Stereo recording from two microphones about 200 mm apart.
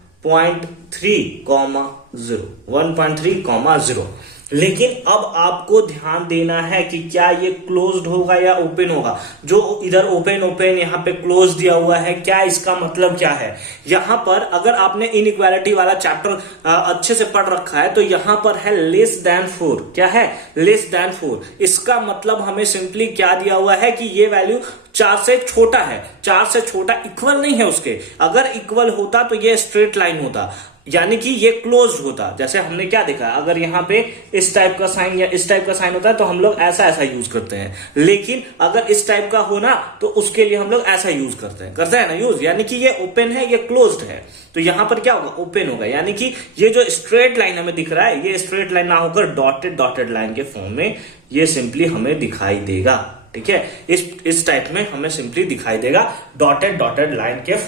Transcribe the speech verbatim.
Point three comma zero, one point three comma zero. लेकिन अब आपको ध्यान देना है कि क्या ये क्लोज्ड होगा या ओपन होगा। जो इधर ओपन ओपन यहाँ पे क्लोज दिया हुआ है, क्या इसका मतलब क्या है। यहाँ पर अगर आपने इनइक्वालिटी वाला चैप्टर अच्छे से पढ़ रखा है तो यहाँ पर है लेस देन फोर। क्या है, लेस देन फोर। इसका मतलब हमें सिंपली क्या दिया हुआ है कि ये वैल्यू चार से छोटा है, चार से छोटा इक्वल नहीं है उसके। अगर इक्वल होता तो ये स्ट्रेट लाइन होता, यानी कि ये क्लोज होता। जैसे हमने क्या देखा, अगर यहाँ पे इस टाइप का साइन या इस टाइप का साइन होता है तो हम लोग ऐसा ऐसा यूज करते हैं, लेकिन अगर इस टाइप का हो ना तो उसके लिए हम लोग ऐसा यूज करते हैं करते हैं ना यूज, यानी कि ये ओपन है, ये क्लोज्ड है। तो यहां पर क्या होगा, ओपन होगा। यानी कि ये जो स्ट्रेट लाइन हमें दिख रहा है, ये स्ट्रेट लाइन ना होकर डॉटेड डॉटेड लाइन के फॉर्म में ये सिंपली हमें दिखाई देगा। ठीक है, इस इस टाइप में हमें सिंपली दिखाई देगा डॉटेड डॉटेड लाइन के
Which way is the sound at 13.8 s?
60° right (ahead or behind).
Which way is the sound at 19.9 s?
55° right (ahead or behind).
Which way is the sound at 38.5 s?
55° right (ahead or behind).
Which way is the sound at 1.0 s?
55° right (ahead or behind).